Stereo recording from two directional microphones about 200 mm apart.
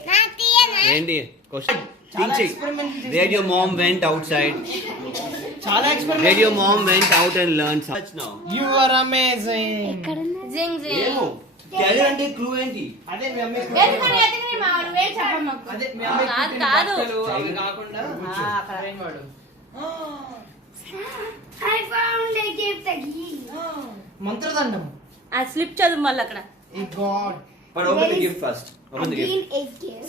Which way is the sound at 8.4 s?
25° right (ahead or behind).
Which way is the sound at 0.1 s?
30° left (ahead or behind).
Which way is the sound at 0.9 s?
10° right (ahead or behind).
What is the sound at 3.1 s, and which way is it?
Dishes, 10° right (ahead or behind).